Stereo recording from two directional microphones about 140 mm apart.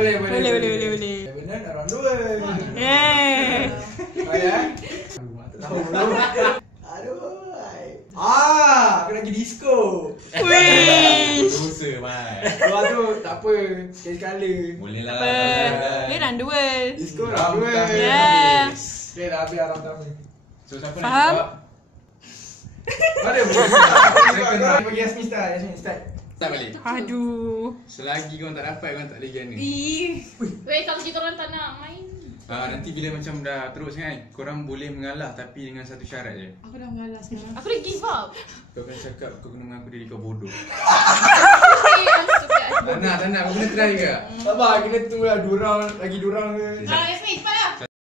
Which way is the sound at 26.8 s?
15° right (ahead or behind).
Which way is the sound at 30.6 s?
85° right.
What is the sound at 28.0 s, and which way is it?
A man's voice, 25° left (ahead or behind).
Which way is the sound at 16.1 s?
10° left (ahead or behind).